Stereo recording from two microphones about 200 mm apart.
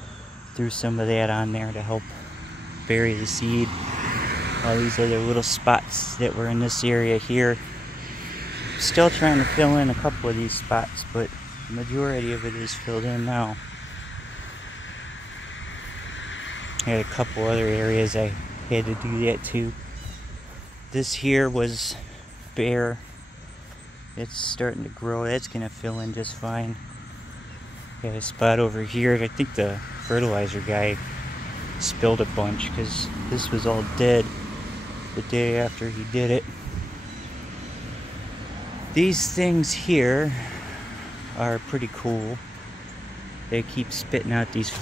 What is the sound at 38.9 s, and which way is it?
Speech, centre (ahead or behind).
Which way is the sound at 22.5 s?
Centre (ahead or behind).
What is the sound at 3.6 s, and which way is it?
Vehicle, 30° right (ahead or behind).